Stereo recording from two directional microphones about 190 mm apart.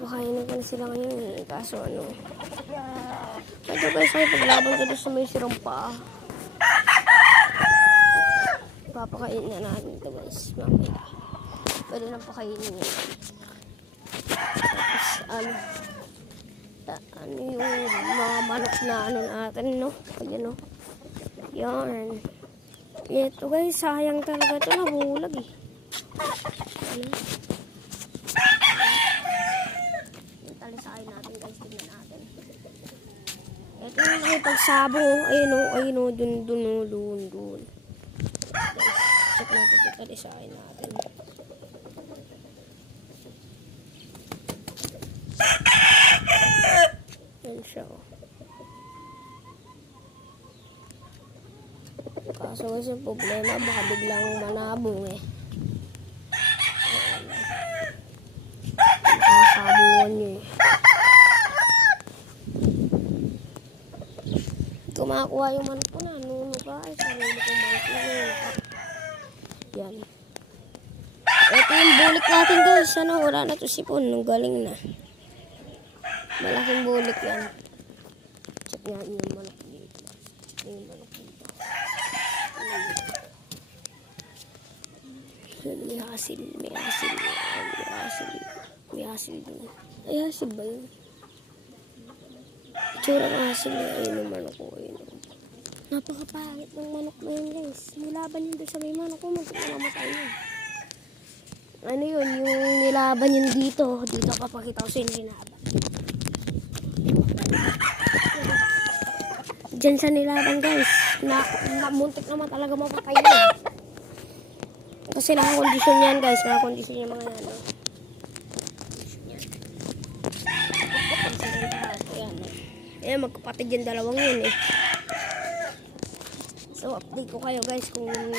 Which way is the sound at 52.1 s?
20° right (ahead or behind).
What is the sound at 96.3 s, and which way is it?
Speech, 15° right (ahead or behind).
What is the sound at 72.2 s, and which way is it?
Speech, centre (ahead or behind).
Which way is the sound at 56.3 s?
20° right (ahead or behind).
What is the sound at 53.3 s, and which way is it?
Speech, 20° right (ahead or behind).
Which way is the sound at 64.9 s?
35° right (ahead or behind).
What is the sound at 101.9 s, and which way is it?
Speech, 15° right (ahead or behind).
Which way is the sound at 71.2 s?
Centre (ahead or behind).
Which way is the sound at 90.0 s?
25° right (ahead or behind).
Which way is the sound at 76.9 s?
45° right (ahead or behind).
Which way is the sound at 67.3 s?
55° right (ahead or behind).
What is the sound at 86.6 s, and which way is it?
Chicken, centre (ahead or behind).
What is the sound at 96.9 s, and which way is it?
Chicken, 20° right (ahead or behind).